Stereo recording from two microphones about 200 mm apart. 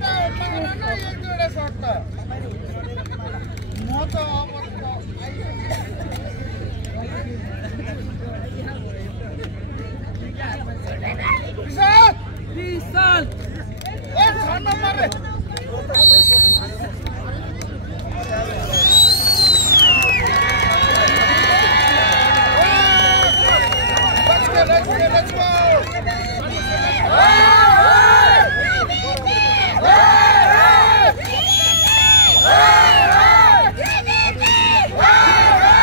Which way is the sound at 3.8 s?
55° left (ahead or behind).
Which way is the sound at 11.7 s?
55° left (ahead or behind).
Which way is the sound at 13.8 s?
55° left (ahead or behind).